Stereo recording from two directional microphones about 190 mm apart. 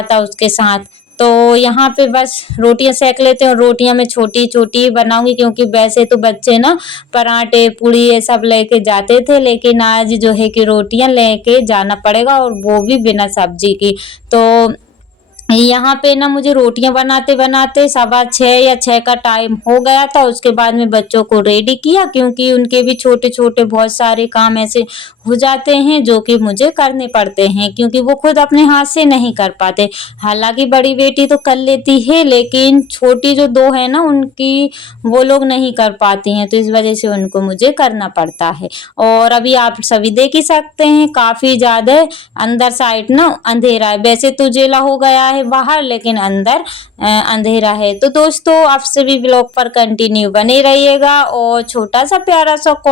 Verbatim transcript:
था उसके साथ। तो यहाँ पे बस रोटियां सेक लेते हैं और रोटियां मैं छोटी छोटी बनाऊंगी, क्योंकि वैसे तो बच्चे ना पराठे पूड़ी ये सब लेके जाते थे, लेकिन आज जो है कि रोटियां लेके जाना पड़ेगा और वो भी बिना सब्जी की। तो यहाँ पे ना मुझे रोटियां बनाते बनाते सवा छः या छः का टाइम हो गया था। उसके बाद में बच्चों को रेडी किया, क्योंकि उनके भी छोटे छोटे बहुत सारे काम ऐसे हो जाते हैं जो कि मुझे करने पड़ते हैं, क्योंकि वो खुद अपने हाथ से नहीं कर पाते। हालांकि बड़ी बेटी तो कर लेती है, लेकिन छोटी जो दो है ना उनकी वो लोग नहीं कर पाती हैं, तो इस वजह से उनको मुझे करना पड़ता है। और अभी आप सभी देख ही सकते हैं काफ़ी ज़्यादा अंदर साइड ना अंधेरा है। वैसे तो उजाला हो गया है बाहर, लेकिन अंदर अंधेरा है। तो दोस्तों आप सभी ब्लॉग पर कंटिन्यू बने रहिएगा और छोटा सा प्यारा सा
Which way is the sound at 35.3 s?
30° left (ahead or behind).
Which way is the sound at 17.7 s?
30° left (ahead or behind).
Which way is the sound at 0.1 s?
30° left (ahead or behind).